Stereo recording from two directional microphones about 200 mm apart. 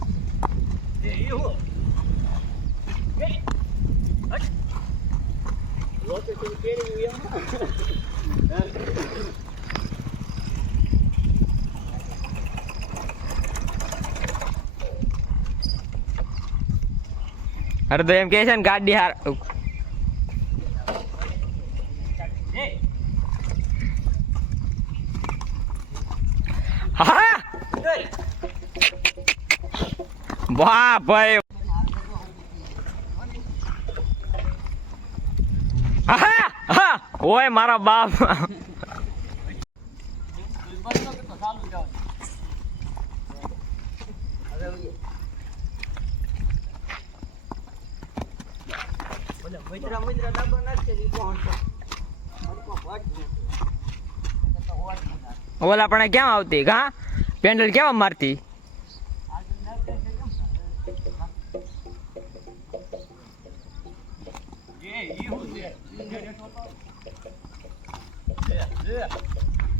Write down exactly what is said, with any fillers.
અરે તો એમ કે છે ને ગાડી હાર હા વાહ ભાઈ હા હા ઓય મારા બાપ મજરા મજરા ડાબો નાખે ઈ પહોંચો ઓલા પણ કેમ આવતી હા પેન્ડલ કેવા મારતી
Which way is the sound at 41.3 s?
5° left (ahead or behind).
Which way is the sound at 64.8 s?
Centre (ahead or behind).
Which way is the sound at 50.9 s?
25° right (ahead or behind).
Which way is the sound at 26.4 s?
10° left (ahead or behind).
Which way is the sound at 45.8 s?
15° left (ahead or behind).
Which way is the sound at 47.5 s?
Centre (ahead or behind).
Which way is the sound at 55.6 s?
15° left (ahead or behind).